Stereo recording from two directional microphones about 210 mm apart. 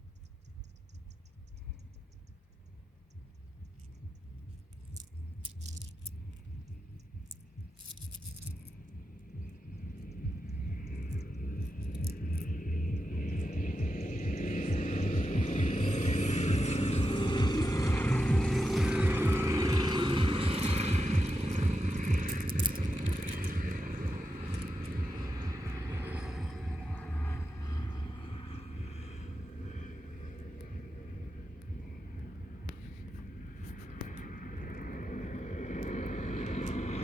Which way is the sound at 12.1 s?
40° left (ahead or behind).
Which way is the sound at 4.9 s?
30° right (ahead or behind).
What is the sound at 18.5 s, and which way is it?
Vehicle, centre (ahead or behind).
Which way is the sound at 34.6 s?
40° left (ahead or behind).